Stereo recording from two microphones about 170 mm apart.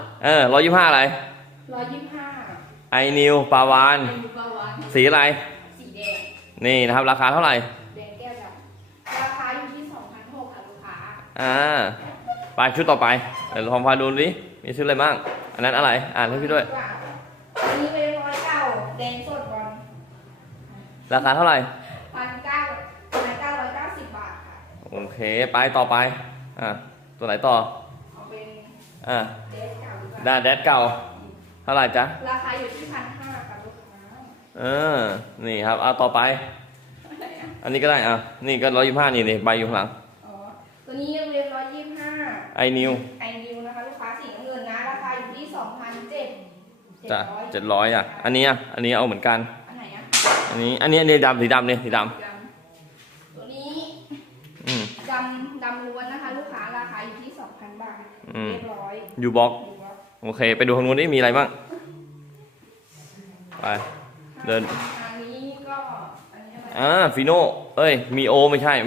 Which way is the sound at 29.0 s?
15° left (ahead or behind).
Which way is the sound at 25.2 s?
15° left (ahead or behind).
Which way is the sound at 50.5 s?
20° left (ahead or behind).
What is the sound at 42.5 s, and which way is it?
Speech, 20° left (ahead or behind).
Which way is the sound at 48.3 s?
5° left (ahead or behind).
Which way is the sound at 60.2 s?
5° right (ahead or behind).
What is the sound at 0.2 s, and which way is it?
A man's voice, 10° left (ahead or behind).